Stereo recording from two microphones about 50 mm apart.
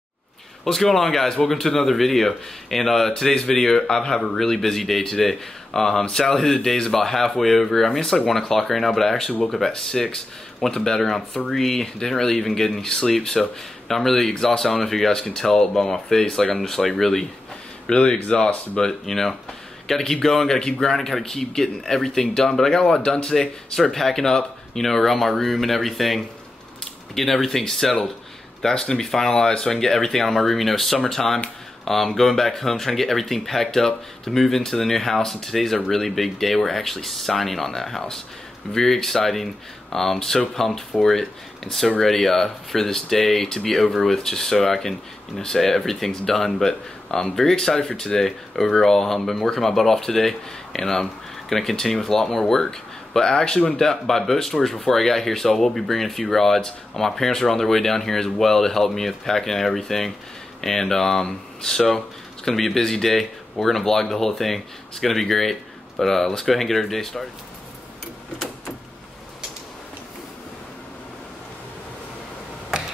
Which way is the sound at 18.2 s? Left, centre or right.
Centre.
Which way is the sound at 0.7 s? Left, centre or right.
Centre.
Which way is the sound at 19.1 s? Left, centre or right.
Centre.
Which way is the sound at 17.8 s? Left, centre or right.
Centre.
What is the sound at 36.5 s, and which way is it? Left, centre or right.
Speech, centre.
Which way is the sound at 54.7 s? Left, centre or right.
Centre.